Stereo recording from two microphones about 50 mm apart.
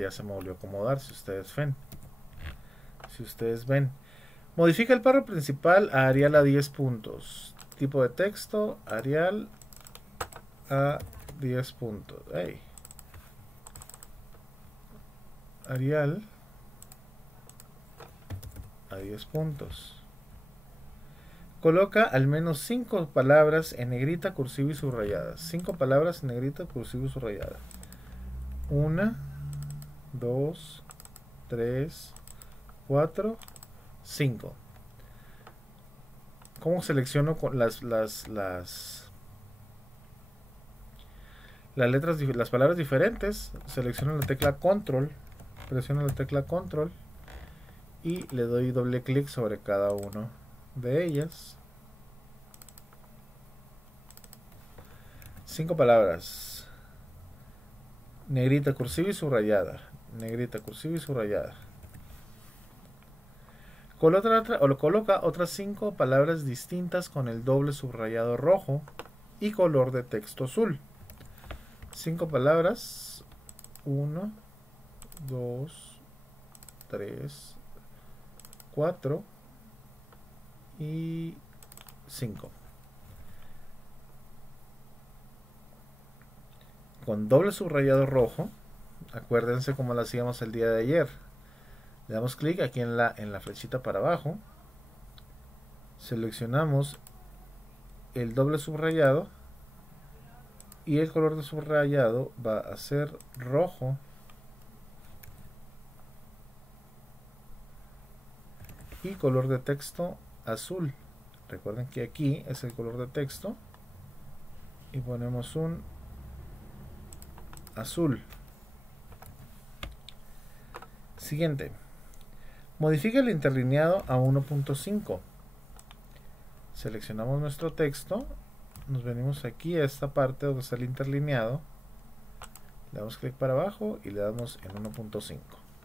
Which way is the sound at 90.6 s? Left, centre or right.
Centre.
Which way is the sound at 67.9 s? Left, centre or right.
Centre.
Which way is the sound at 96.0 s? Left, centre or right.
Centre.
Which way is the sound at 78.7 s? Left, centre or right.
Centre.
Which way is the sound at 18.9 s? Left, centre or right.
Centre.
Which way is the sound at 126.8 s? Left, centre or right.
Centre.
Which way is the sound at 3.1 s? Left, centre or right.
Centre.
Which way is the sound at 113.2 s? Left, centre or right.
Centre.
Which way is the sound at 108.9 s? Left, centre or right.
Centre.